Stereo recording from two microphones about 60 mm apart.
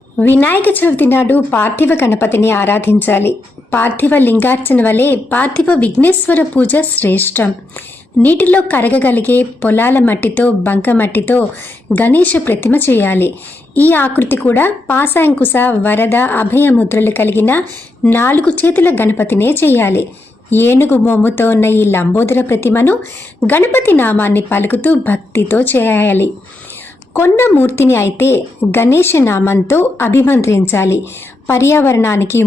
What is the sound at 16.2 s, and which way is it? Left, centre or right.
A woman's voice, left.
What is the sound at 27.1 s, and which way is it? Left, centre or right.
A woman's voice, left.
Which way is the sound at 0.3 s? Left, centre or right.
Left.